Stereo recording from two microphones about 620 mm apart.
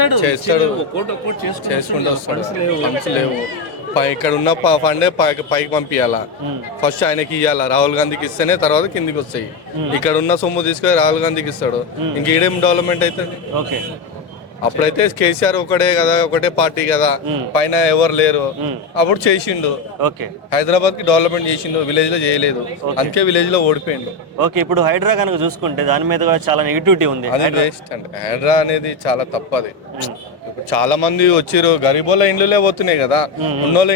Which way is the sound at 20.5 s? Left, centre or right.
Left.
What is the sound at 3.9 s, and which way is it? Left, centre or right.
Speech, left.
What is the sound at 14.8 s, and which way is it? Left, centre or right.
Speech, left.